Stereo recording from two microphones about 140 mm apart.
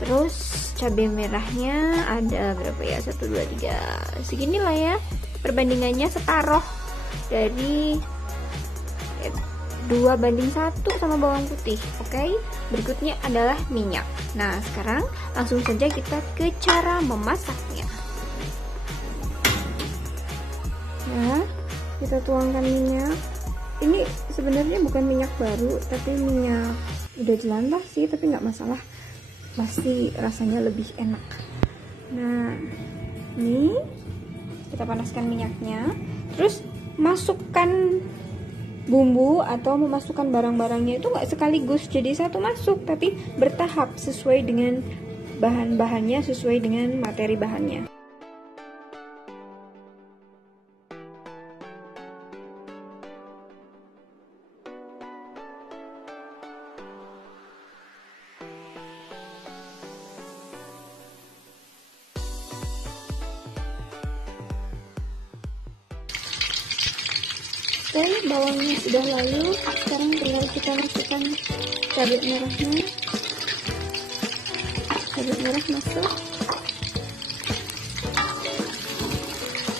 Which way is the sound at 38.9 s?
5° right (ahead or behind).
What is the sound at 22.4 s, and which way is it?
A woman's voice, centre (ahead or behind).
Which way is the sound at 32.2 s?
15° right (ahead or behind).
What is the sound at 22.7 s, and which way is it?
A woman's voice, 20° right (ahead or behind).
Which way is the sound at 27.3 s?
20° right (ahead or behind).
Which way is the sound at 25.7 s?
Centre (ahead or behind).